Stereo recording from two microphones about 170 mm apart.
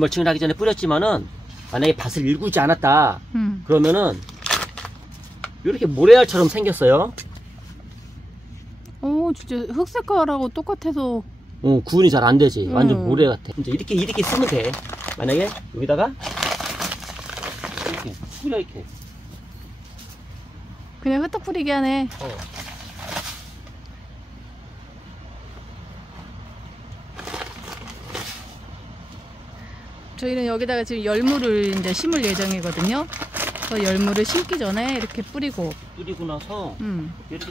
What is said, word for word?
멀칭을 하기 전에 뿌렸지만은 만약에 밭을 일구지 않았다 음. 그러면은 이렇게 모래알처럼 생겼어요. 오, 진짜 흑색깔하고 똑같아서 어, 구분이 잘 안 되지. 음. 완전 모래 같아. 이제 이렇게 이렇게 쓰면 돼. 만약에 여기다가 이렇게 뿌려 이렇게 그냥 흩어 뿌리게 하네. 어. 저희는 여기다가 지금 열무를 이제 심을 예정이거든요. 그래서 열무를 심기 전에 이렇게 뿌리고 뿌리고 나서 음. 이렇게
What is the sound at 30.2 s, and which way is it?
Speech, 5° right (ahead or behind).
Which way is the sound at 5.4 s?
Centre (ahead or behind).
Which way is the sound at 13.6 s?
5° left (ahead or behind).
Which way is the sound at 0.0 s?
Centre (ahead or behind).